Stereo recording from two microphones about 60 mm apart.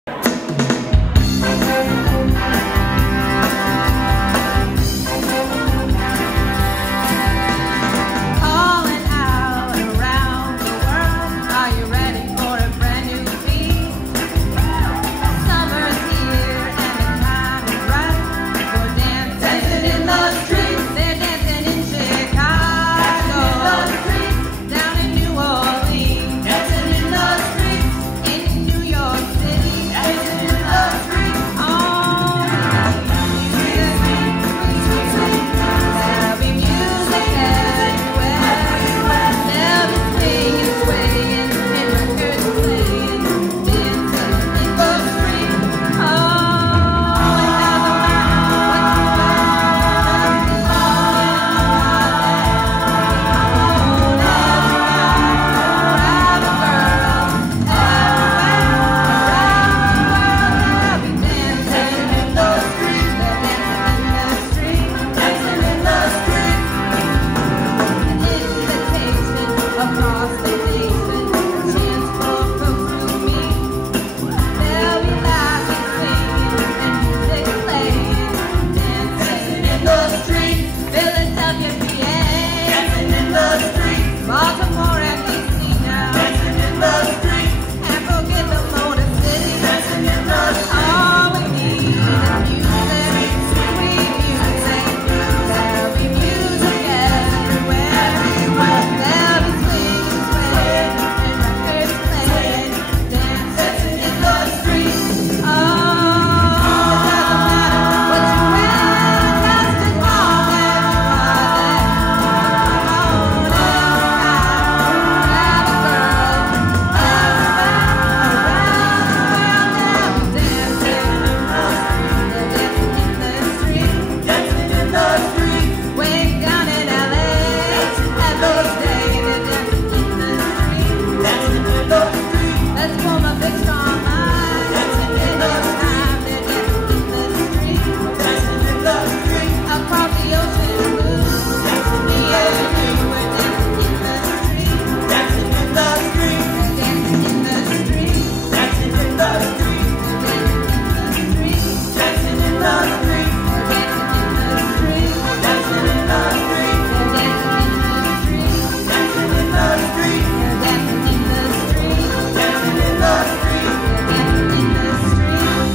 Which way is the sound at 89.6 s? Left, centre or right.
Left.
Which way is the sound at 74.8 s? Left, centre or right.
Left.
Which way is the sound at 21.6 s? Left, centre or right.
Left.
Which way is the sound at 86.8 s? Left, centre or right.
Left.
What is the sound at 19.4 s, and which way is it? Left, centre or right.
Music, left.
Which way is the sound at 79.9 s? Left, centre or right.
Left.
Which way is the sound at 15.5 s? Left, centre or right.
Left.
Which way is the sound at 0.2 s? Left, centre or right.
Left.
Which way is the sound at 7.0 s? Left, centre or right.
Left.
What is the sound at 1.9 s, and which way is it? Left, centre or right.
Music, left.